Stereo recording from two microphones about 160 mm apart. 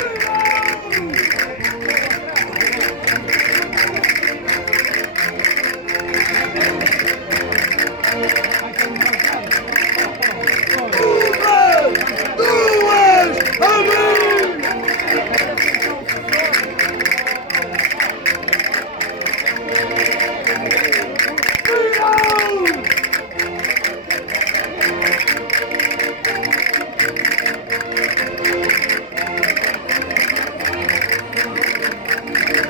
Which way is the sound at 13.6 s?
20° left (ahead or behind).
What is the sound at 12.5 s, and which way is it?
Crowd, 25° left (ahead or behind).